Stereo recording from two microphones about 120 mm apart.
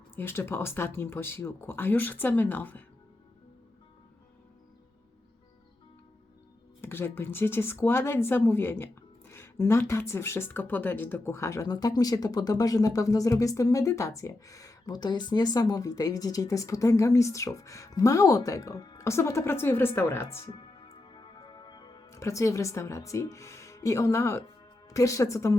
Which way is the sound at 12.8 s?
30° left (ahead or behind).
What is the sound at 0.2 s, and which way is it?
Speech, 20° left (ahead or behind).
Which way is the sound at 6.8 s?
20° left (ahead or behind).